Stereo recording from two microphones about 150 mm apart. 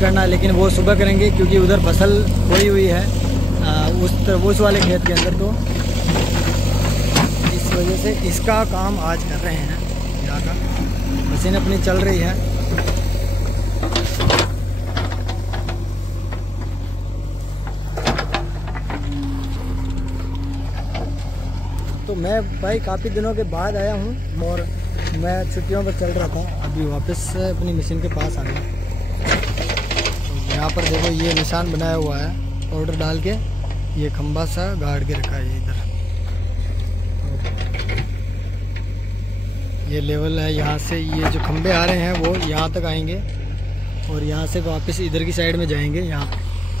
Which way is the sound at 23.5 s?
10° left (ahead or behind).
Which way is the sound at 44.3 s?
10° right (ahead or behind).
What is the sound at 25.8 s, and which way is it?
Speech, 75° left (ahead or behind).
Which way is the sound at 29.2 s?
90° left.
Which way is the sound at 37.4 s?
90° left.